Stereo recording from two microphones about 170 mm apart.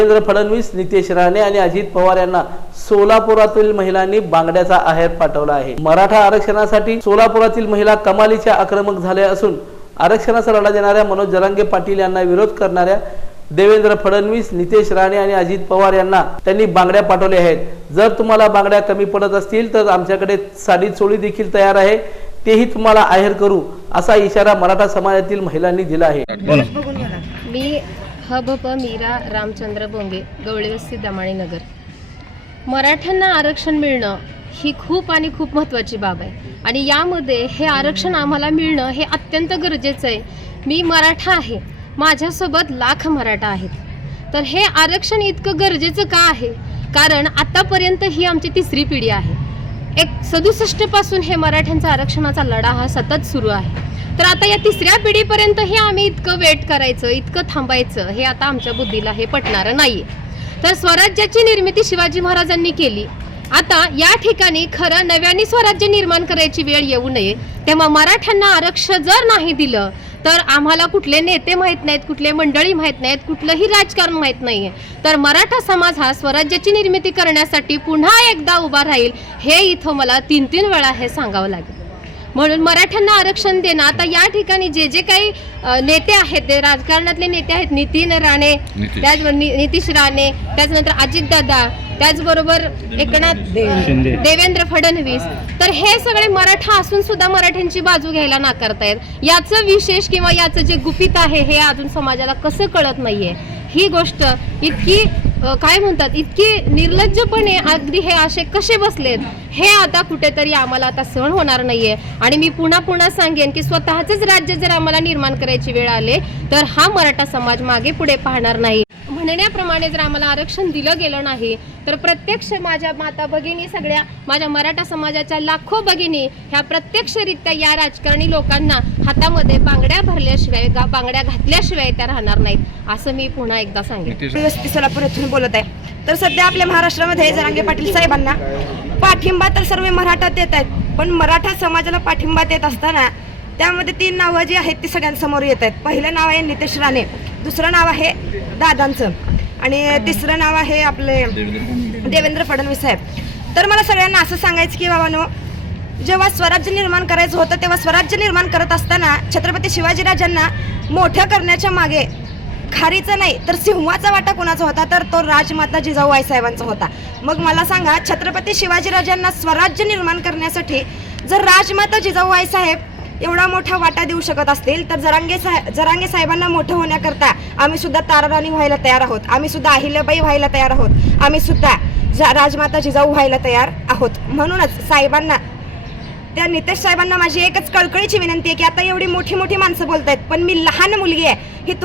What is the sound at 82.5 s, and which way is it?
A woman's voice, 5° right (ahead or behind).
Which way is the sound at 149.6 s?
Centre (ahead or behind).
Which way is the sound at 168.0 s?
5° right (ahead or behind).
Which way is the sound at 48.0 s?
5° right (ahead or behind).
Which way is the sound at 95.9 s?
5° right (ahead or behind).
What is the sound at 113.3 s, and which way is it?
Speech, 10° right (ahead or behind).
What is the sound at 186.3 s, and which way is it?
A woman's voice, 10° right (ahead or behind).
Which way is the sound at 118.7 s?
10° right (ahead or behind).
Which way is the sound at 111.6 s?
5° right (ahead or behind).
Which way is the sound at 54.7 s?
Centre (ahead or behind).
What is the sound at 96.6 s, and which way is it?
A woman's voice, 5° right (ahead or behind).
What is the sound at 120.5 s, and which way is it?
A woman's voice, 5° right (ahead or behind).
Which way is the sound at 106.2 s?
10° right (ahead or behind).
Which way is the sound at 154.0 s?
5° right (ahead or behind).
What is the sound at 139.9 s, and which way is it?
A woman's voice, 5° right (ahead or behind).